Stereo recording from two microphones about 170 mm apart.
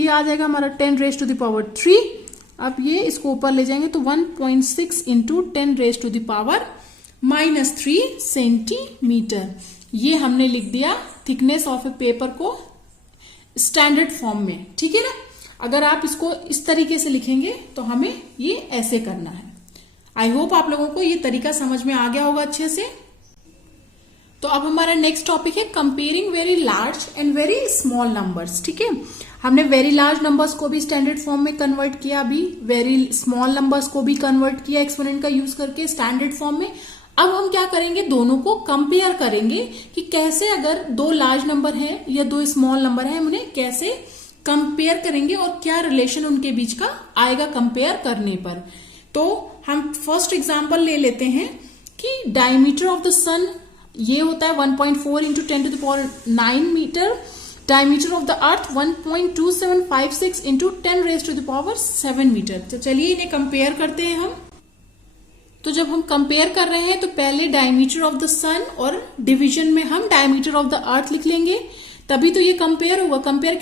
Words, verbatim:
ये आ जाएगा हमारा ten raise to the power three. अब ये इसको ऊपर ले जाएंगे तो one point six into ten raise to the power minus three centimetre. ये हमने लिख दिया थिकनेस ऑफ ए पेपर को स्टैंडर्ड फॉर्म में, ठीक है ना। अगर आप इसको इस तरीके से लिखेंगे तो हमें ये ऐसे करना है। आई होप आप लोगों को ये तरीका समझ में आ गया होगा अच्छे से। तो अब हमारा नेक्स्ट टॉपिक है comparing very large and very small numbers, ठीक है। हमने वेरी लार्ज नंबर्स को भी स्टैंडर्ड फॉर्म में कन्वर्ट किया, अभी वेरी स्मॉल नंबर्स को भी कन्वर्ट किया एक्सपोनेंट का यूज करके स्टैंडर्ड फॉर्म में। अब हम क्या करेंगे, दोनों को कंपेयर करेंगे कि कैसे अगर दो लार्ज नंबर है या दो स्मॉल नंबर है, हम उन्हें कैसे कंपेयर करेंगे और क्या रिलेशन उनके बीच का आएगा कंपेयर करने पर। तो हम फर्स्ट एग्जांपल ले लेते हैं कि डायमीटर ऑफ द सन ये होता है one point four into ten to the power nine metre, diameter of the earth one point two seven five six into ten raise to the power seven metre. तो चलिए इन्हें compare करते हैं हम। तो जब हम कंपेयर कर रहे हैं तो पहले डायमीटर ऑफ द सन और डिवीजन में हम डायमीटर ऑफ द अर्थ लिख लेंगे, तभी तो ये कंपेयर होगा। कंपेयर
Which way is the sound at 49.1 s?
45° left (ahead or behind).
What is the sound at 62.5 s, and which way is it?
A woman's voice, 50° left (ahead or behind).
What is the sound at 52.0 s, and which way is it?
A woman's voice, 25° left (ahead or behind).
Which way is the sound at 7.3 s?
60° left (ahead or behind).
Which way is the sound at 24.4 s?
35° left (ahead or behind).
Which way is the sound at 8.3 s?
35° left (ahead or behind).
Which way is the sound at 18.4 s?
35° left (ahead or behind).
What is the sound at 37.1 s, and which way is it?
A woman's voice, 30° left (ahead or behind).